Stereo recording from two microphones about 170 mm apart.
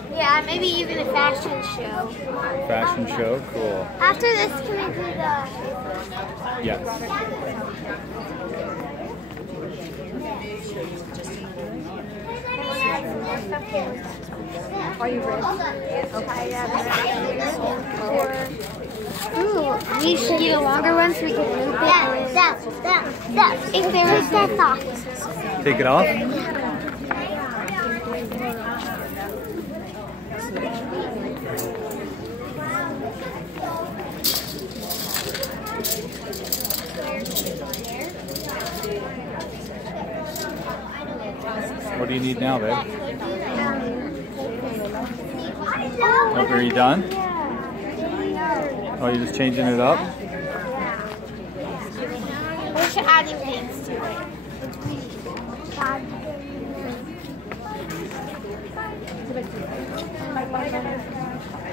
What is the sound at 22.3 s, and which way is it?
Children playing, 30° right (ahead or behind).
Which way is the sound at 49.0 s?
10° right (ahead or behind).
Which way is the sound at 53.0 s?
30° left (ahead or behind).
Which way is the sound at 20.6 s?
20° left (ahead or behind).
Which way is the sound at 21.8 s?
15° left (ahead or behind).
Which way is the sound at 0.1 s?
5° left (ahead or behind).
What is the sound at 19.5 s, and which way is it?
A child's voice, 30° left (ahead or behind).